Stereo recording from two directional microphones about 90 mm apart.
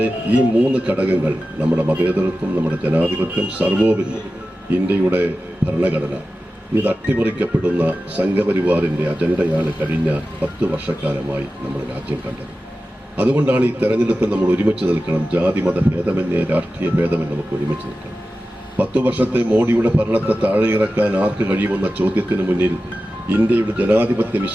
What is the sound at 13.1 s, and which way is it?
A man's voice, 15° right (ahead or behind).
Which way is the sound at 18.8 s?
15° right (ahead or behind).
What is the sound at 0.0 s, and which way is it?
A man's voice, 15° right (ahead or behind).